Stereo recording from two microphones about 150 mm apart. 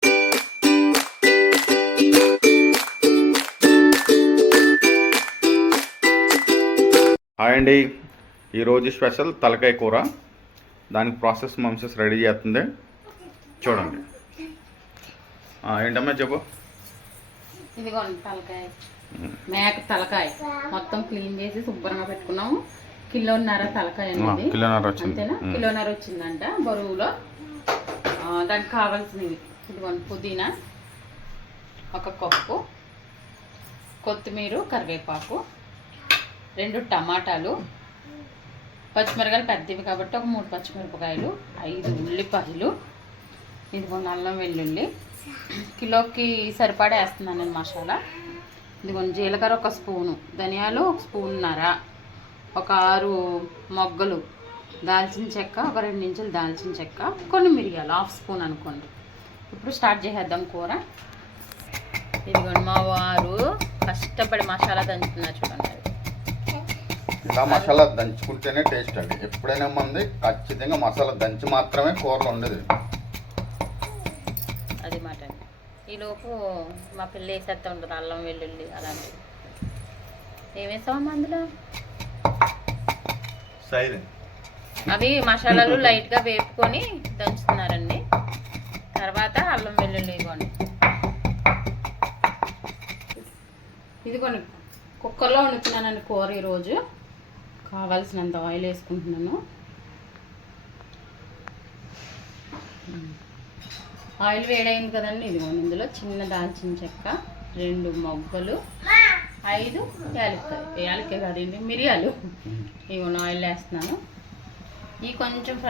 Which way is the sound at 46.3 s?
30° left (ahead or behind).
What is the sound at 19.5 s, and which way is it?
A woman's voice, 20° left (ahead or behind).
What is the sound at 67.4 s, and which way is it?
Speech, 5° left (ahead or behind).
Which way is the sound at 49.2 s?
15° left (ahead or behind).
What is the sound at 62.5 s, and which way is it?
Speech, 5° right (ahead or behind).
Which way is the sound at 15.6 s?
5° left (ahead or behind).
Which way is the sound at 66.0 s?
10° right (ahead or behind).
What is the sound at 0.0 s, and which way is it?
Music, 10° left (ahead or behind).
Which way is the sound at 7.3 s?
15° right (ahead or behind).